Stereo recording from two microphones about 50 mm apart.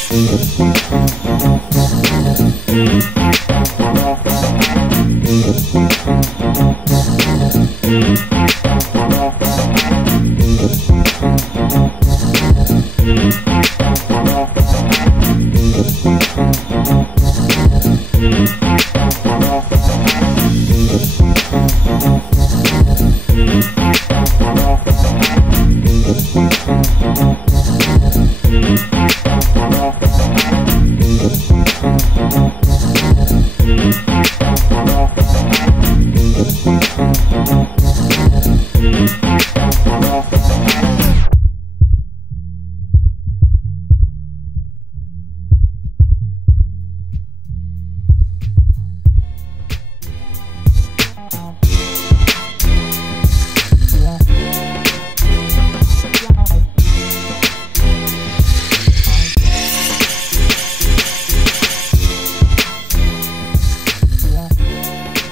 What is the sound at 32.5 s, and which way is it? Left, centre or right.
Music, centre.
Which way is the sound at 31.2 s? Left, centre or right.
Centre.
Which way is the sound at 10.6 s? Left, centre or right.
Centre.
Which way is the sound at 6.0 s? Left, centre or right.
Left.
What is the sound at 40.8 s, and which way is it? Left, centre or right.
Music, left.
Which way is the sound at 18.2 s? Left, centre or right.
Left.